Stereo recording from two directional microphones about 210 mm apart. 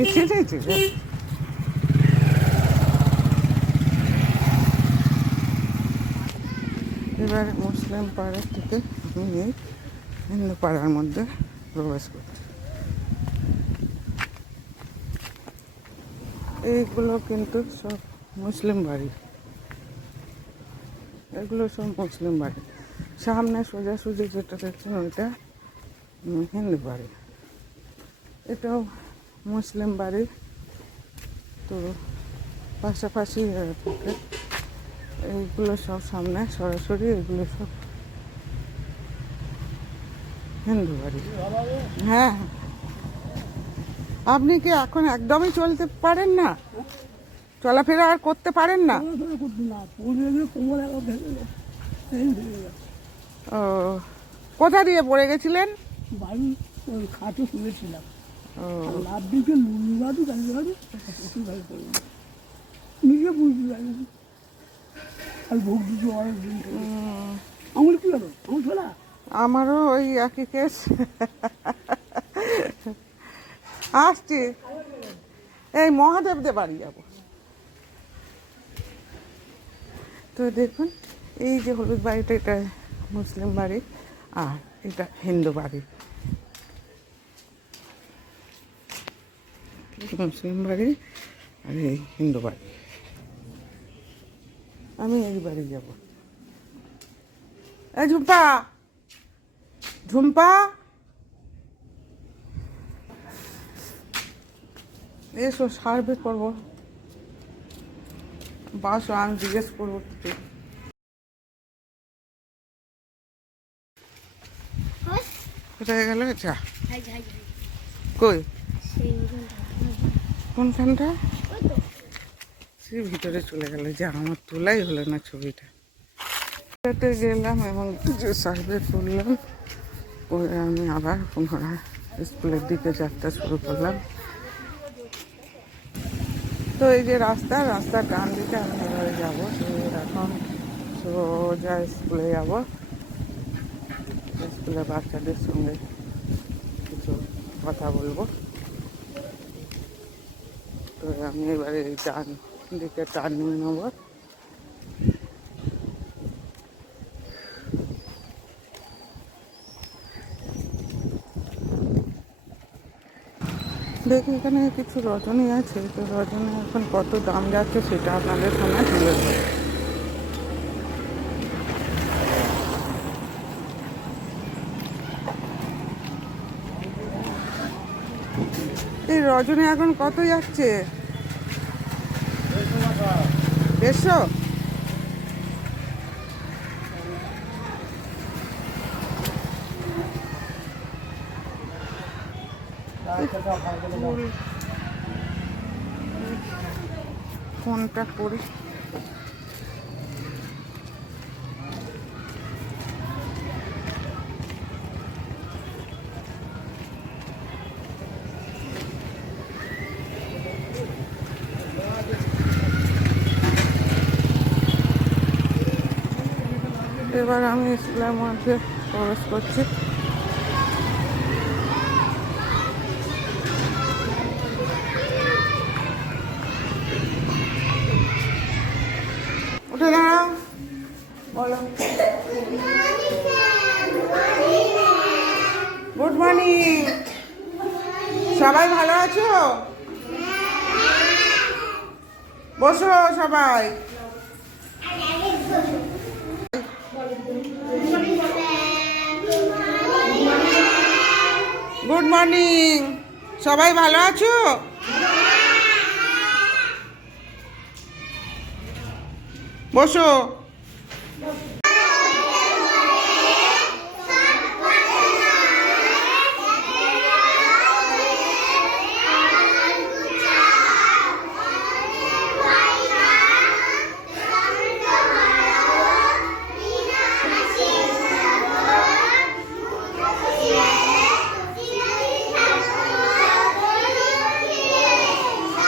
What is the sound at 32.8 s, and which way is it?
Speech, 15° right (ahead or behind).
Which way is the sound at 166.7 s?
15° right (ahead or behind).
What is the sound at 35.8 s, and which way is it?
Speech, 15° right (ahead or behind).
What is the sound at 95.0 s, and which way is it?
A woman's voice, 20° right (ahead or behind).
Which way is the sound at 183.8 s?
15° right (ahead or behind).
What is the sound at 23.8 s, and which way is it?
Speech, 15° right (ahead or behind).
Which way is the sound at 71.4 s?
15° right (ahead or behind).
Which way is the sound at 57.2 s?
15° left (ahead or behind).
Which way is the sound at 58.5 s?
5° right (ahead or behind).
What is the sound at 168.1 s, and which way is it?
Speech, centre (ahead or behind).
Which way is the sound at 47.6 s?
10° right (ahead or behind).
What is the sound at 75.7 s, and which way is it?
A woman's voice, 15° right (ahead or behind).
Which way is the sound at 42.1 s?
25° right (ahead or behind).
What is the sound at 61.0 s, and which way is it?
Speech, 10° right (ahead or behind).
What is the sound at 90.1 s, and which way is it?
Speech, 5° left (ahead or behind).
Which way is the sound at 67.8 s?
10° right (ahead or behind).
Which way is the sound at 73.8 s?
15° right (ahead or behind).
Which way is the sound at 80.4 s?
10° right (ahead or behind).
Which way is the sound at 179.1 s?
10° right (ahead or behind).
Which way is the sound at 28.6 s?
10° right (ahead or behind).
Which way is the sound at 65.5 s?
5° right (ahead or behind).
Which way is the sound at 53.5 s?
10° right (ahead or behind).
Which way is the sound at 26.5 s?
10° right (ahead or behind).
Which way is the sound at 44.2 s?
20° right (ahead or behind).